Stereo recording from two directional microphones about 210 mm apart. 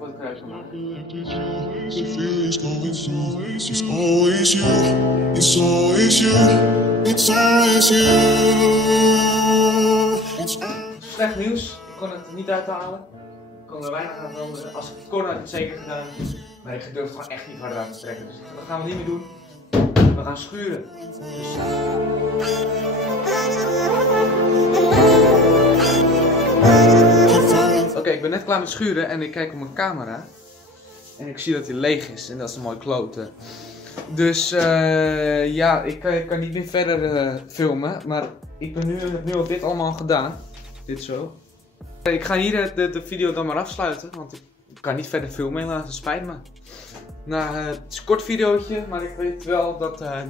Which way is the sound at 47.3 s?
Centre (ahead or behind).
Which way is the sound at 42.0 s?
5° left (ahead or behind).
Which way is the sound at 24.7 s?
Centre (ahead or behind).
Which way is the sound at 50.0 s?
Centre (ahead or behind).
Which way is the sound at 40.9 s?
30° left (ahead or behind).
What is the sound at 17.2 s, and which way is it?
Speech, centre (ahead or behind).